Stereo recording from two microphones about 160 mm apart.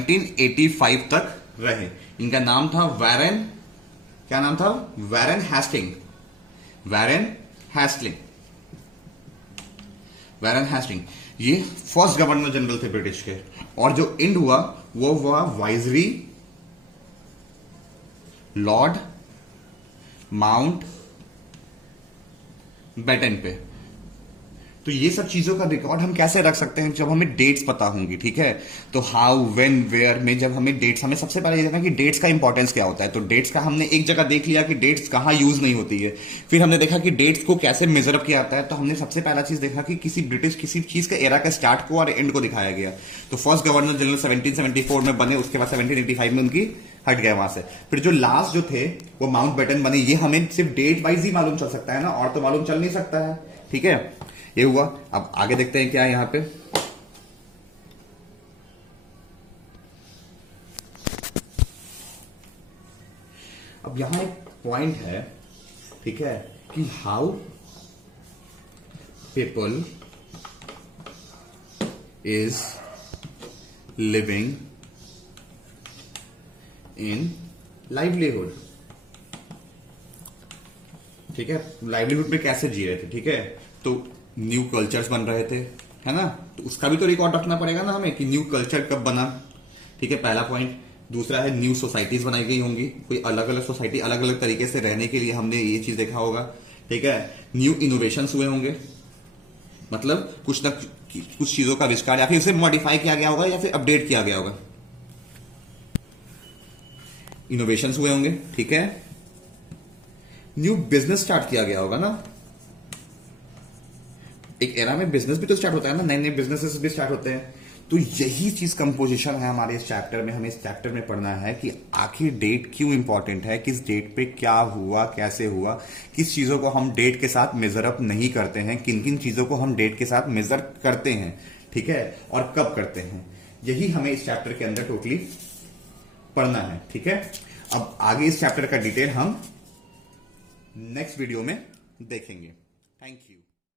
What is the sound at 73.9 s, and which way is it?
Speech, 60° left (ahead or behind).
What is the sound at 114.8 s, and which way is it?
Speech, 60° left (ahead or behind).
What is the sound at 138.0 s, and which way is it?
Speech, 70° left (ahead or behind).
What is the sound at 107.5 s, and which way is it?
Speech, 55° left (ahead or behind).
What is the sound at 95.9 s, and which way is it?
Speech, 45° left (ahead or behind).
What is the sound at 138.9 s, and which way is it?
Speech, 75° left (ahead or behind).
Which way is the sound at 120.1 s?
65° left (ahead or behind).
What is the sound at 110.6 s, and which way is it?
Speech, 60° left (ahead or behind).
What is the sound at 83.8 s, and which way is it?
Speech, 60° left (ahead or behind).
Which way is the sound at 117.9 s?
60° left (ahead or behind).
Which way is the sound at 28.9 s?
70° left (ahead or behind).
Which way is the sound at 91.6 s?
50° left (ahead or behind).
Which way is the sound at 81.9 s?
55° left (ahead or behind).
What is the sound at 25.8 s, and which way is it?
A man's voice, 55° left (ahead or behind).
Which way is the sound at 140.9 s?
70° left (ahead or behind).